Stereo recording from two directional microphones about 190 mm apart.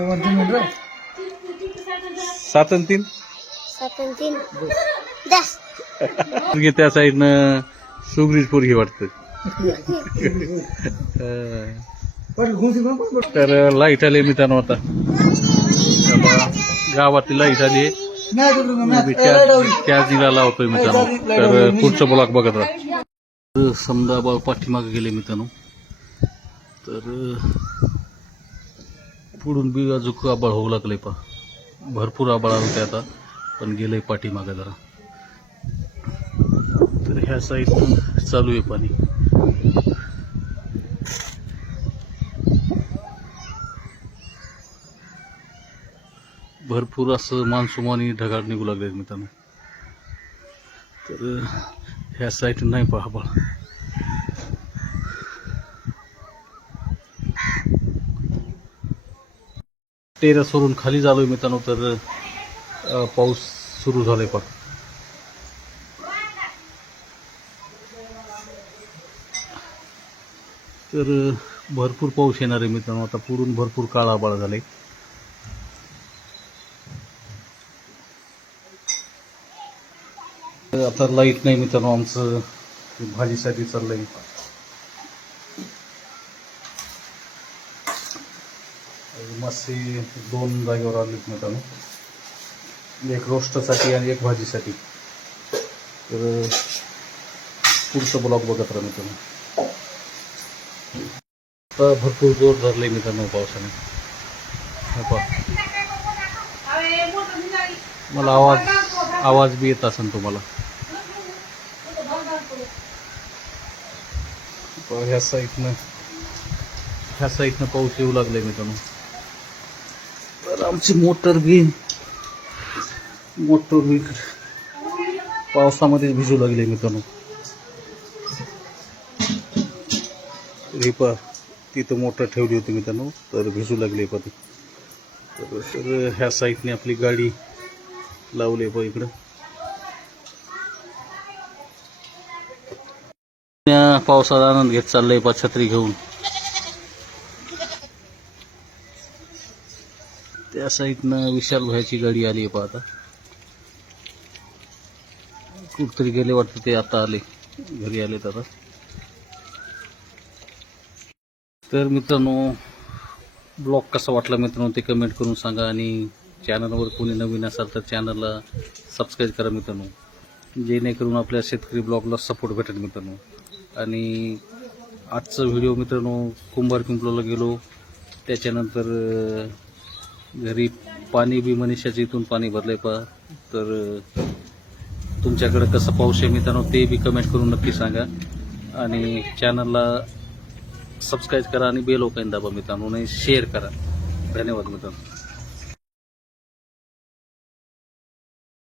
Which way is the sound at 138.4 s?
5° left (ahead or behind).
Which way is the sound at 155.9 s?
15° right (ahead or behind).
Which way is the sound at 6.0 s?
Centre (ahead or behind).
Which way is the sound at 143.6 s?
10° right (ahead or behind).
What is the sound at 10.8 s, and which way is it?
Speech, centre (ahead or behind).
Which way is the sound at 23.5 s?
15° right (ahead or behind).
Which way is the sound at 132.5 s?
5° left (ahead or behind).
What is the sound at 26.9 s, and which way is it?
Speech, centre (ahead or behind).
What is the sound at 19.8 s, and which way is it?
Speech, centre (ahead or behind).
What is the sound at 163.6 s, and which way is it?
Speech, 5° left (ahead or behind).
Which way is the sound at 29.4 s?
5° left (ahead or behind).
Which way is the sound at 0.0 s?
15° right (ahead or behind).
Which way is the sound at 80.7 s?
5° left (ahead or behind).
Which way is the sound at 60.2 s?
Centre (ahead or behind).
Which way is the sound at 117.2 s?
Centre (ahead or behind).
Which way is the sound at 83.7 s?
5° right (ahead or behind).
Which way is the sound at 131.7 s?
5° left (ahead or behind).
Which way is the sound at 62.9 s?
10° right (ahead or behind).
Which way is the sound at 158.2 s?
15° right (ahead or behind).